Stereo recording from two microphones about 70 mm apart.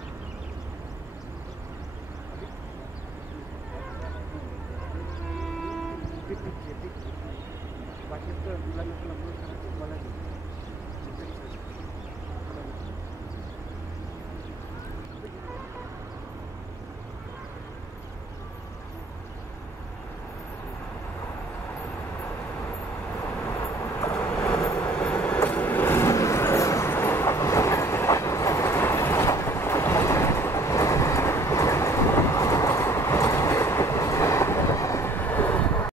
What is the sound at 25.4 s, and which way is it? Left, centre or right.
Vehicle, left.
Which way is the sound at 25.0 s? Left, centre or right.
Left.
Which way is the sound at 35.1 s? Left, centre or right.
Left.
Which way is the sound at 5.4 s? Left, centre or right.
Centre.